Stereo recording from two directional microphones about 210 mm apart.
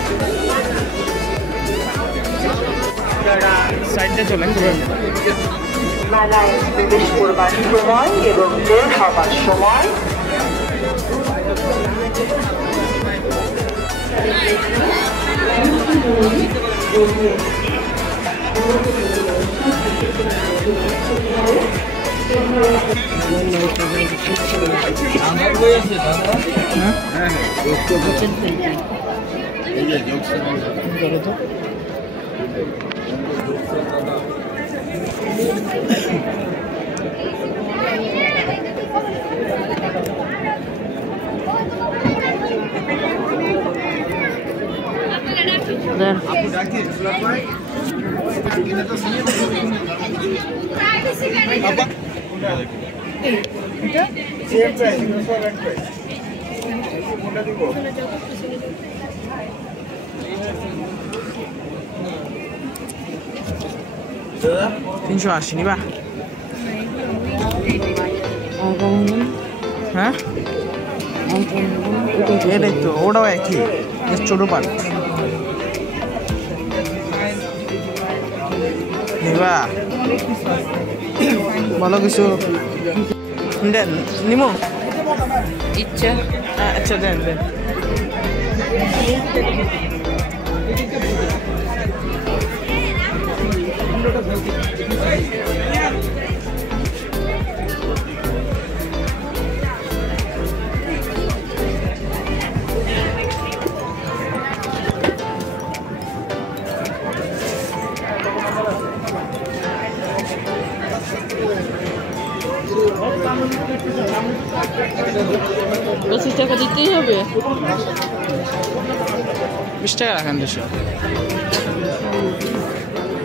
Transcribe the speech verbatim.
সাইডে চলে মেলায় প্রবেশ করবার সময় এবং বের হবার সময় তিনশো আশি নিবা হ্যাঁ এটাই তো ওটাও একই ছোট পার্ট নিবা ভালো কিছু দেন নিমো ইচ্ছা আচ্ছা দেন দেন পঁচিশ টাকা দিতেই হবে বিশ টাকা রাখেন দুশো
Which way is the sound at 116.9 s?
30° left (ahead or behind).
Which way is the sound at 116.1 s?
25° left (ahead or behind).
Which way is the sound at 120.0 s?
10° left (ahead or behind).